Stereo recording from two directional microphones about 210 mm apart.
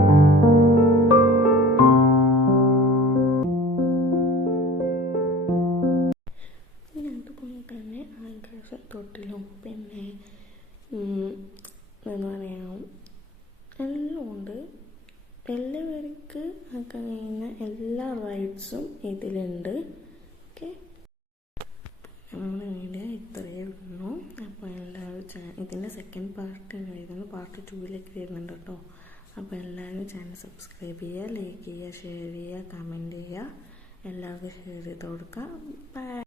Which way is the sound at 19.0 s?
5° left (ahead or behind).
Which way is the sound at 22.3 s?
10° left (ahead or behind).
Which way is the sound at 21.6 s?
35° right (ahead or behind).